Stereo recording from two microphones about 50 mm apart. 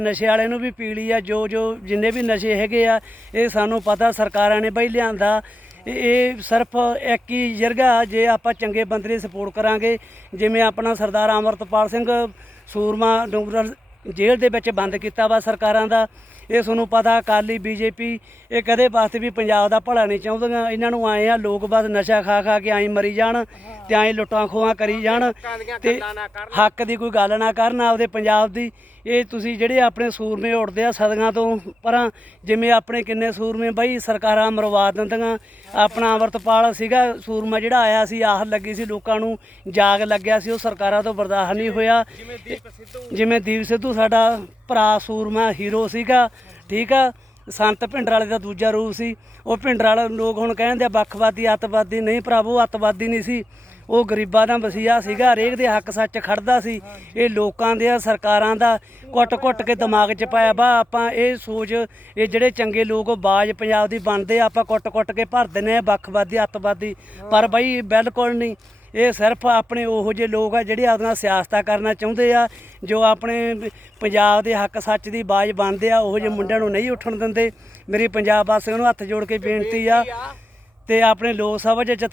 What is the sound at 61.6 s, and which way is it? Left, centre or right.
Speech, right.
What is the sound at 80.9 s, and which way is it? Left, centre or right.
Speech, right.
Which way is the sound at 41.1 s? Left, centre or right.
Right.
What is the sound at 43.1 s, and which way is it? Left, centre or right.
Speech, right.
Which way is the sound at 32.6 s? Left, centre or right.
Right.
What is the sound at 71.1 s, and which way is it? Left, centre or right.
Speech, right.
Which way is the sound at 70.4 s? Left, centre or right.
Right.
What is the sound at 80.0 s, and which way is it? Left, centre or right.
A man's voice, right.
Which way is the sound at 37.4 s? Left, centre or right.
Right.